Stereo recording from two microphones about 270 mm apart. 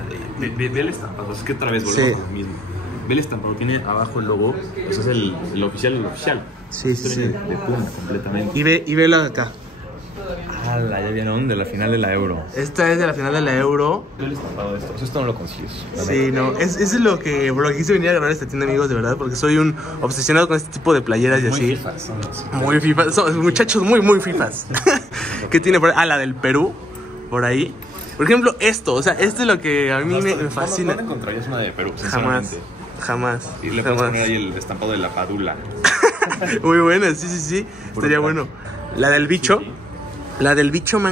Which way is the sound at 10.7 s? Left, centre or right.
Right.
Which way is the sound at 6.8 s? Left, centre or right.
Centre.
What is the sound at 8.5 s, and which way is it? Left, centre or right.
Speech, centre.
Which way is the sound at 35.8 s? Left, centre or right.
Centre.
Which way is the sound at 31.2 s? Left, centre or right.
Centre.